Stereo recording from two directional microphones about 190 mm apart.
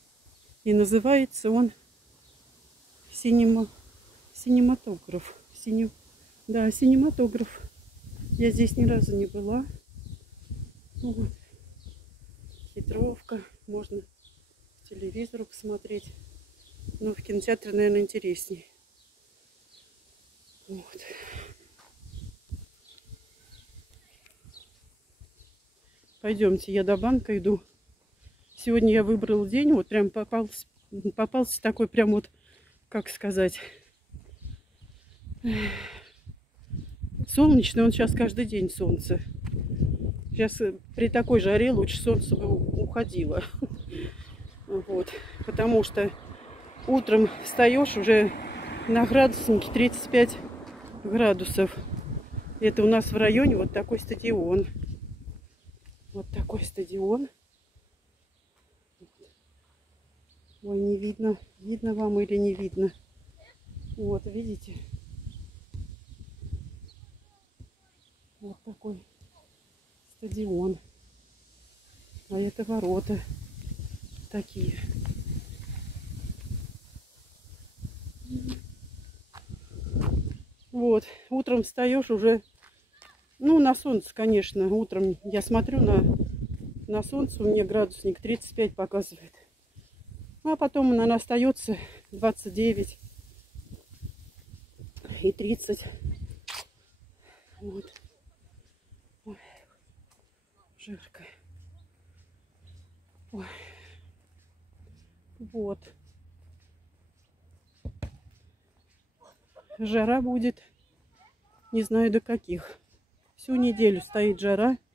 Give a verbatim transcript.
И называется он синема... синематограф. Синем... Да, синематограф. Я здесь ни разу не была. Вот. Хитровка. Можно по телевизору посмотреть. Но в кинотеатре, наверное, интереснее. Вот. Пойдемте, я до банка иду. Сегодня я выбрал день, вот прям попался, попался такой прям вот, как сказать, солнечный. Он сейчас каждый день солнце. Сейчас при такой жаре лучше солнце бы уходило. Вот, потому что утром встаешь уже на градуснике тридцать пять градусов. Это у нас в районе вот такой стадион. Вот такой стадион. Ой, не видно. Видно вам или не видно? Вот, видите? Вот такой стадион. А это ворота такие. Вот, утром встаешь уже, ну, на солнце, конечно, утром я смотрю на, на солнце, у меня градусник тридцать пять показывает. А потом она остается двадцать девять и тридцать. Вот. Ой, жарко. Ой. Вот. Жара будет, не знаю до каких. Всю неделю стоит жара.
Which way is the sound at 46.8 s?
Centre (ahead or behind).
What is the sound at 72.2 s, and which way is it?
Speech, 25° right (ahead or behind).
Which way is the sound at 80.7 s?
10° right (ahead or behind).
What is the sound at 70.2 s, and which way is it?
Speech, 30° right (ahead or behind).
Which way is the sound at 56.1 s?
10° right (ahead or behind).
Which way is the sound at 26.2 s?
5° right (ahead or behind).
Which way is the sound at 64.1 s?
25° right (ahead or behind).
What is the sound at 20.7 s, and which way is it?
Speech, 50° right (ahead or behind).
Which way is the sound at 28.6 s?
5° right (ahead or behind).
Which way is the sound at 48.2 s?
55° left (ahead or behind).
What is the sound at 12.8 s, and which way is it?
Speech, 70° right (ahead or behind).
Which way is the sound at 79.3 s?
15° right (ahead or behind).